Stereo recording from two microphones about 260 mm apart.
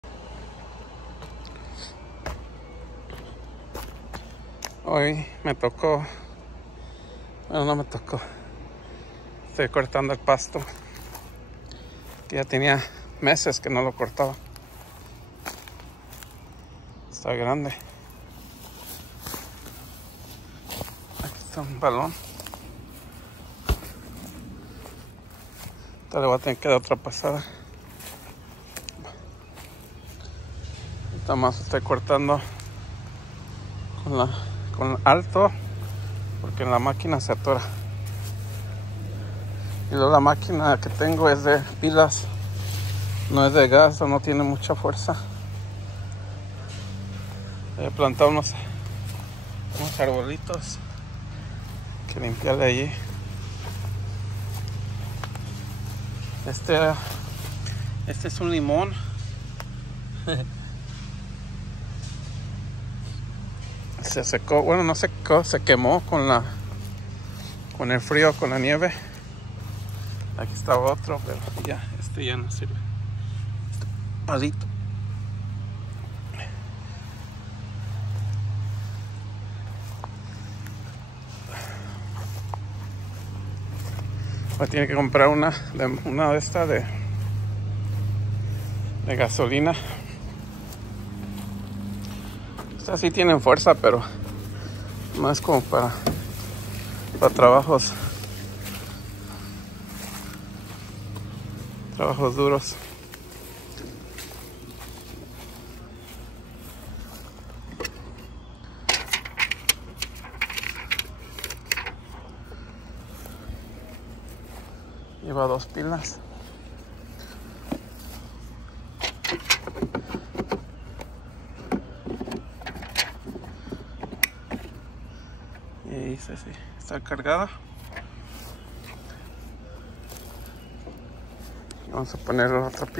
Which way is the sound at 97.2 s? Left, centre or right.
Centre.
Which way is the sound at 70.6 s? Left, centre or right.
Centre.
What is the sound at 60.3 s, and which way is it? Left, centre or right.
Speech, centre.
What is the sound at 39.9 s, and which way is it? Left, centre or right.
Speech, centre.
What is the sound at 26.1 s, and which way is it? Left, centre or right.
Speech, centre.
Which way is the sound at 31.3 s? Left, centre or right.
Centre.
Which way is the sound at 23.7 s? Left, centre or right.
Left.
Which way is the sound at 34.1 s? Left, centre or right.
Centre.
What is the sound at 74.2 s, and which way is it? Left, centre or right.
Speech, centre.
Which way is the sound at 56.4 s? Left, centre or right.
Centre.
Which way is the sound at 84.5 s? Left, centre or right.
Centre.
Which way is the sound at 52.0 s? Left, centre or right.
Centre.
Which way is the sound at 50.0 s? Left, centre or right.
Centre.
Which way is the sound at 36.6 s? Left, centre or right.
Centre.